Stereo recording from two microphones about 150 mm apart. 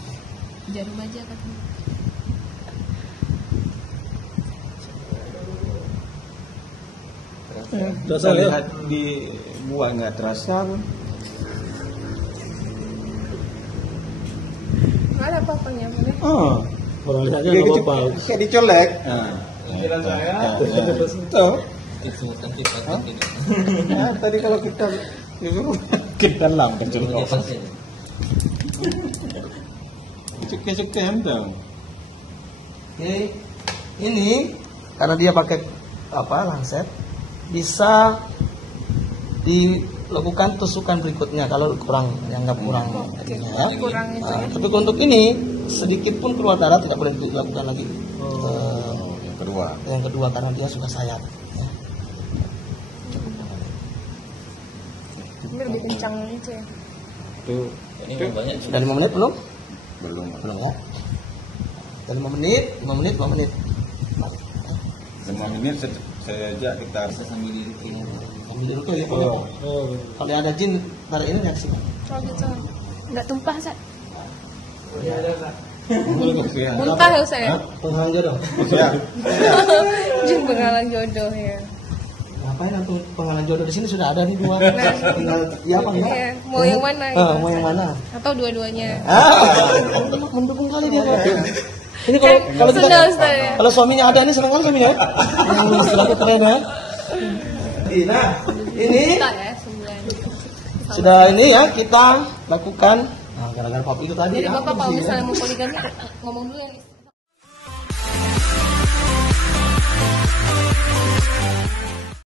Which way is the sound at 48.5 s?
30° left (ahead or behind).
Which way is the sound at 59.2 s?
25° left (ahead or behind).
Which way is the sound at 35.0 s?
20° left (ahead or behind).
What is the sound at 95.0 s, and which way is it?
Speech, 20° left (ahead or behind).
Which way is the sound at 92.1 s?
40° left (ahead or behind).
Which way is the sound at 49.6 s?
30° left (ahead or behind).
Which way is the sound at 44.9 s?
35° left (ahead or behind).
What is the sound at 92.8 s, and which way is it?
Speech, centre (ahead or behind).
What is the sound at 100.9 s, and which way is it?
A woman's voice, 35° left (ahead or behind).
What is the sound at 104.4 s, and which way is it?
Speech, centre (ahead or behind).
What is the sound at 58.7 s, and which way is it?
Speech, 15° left (ahead or behind).